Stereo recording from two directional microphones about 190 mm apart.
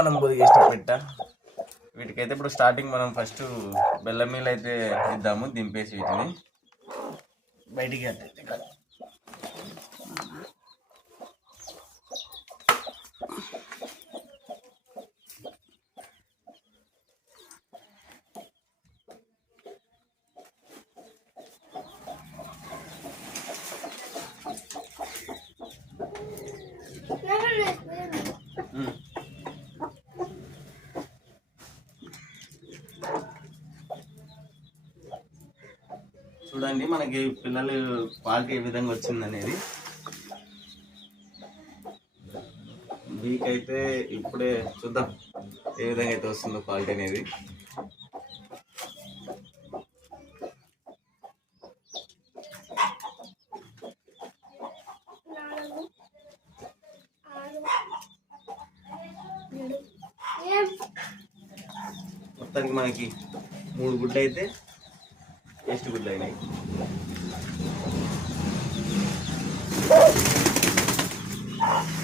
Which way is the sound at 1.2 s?
20° left (ahead or behind).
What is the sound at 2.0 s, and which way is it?
Speech, 20° left (ahead or behind).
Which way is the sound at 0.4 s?
Centre (ahead or behind).